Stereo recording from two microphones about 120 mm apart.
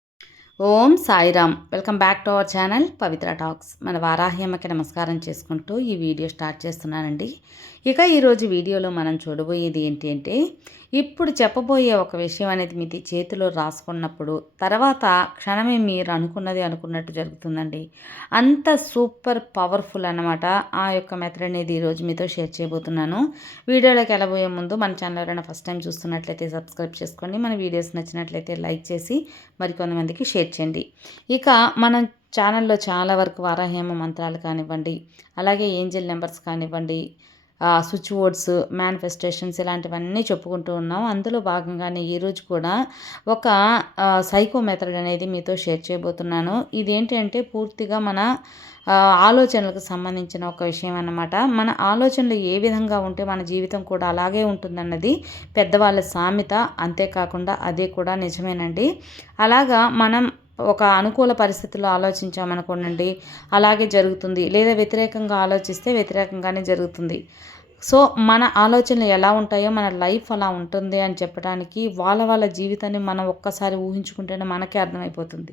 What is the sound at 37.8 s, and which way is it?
A woman's voice, 25° left (ahead or behind).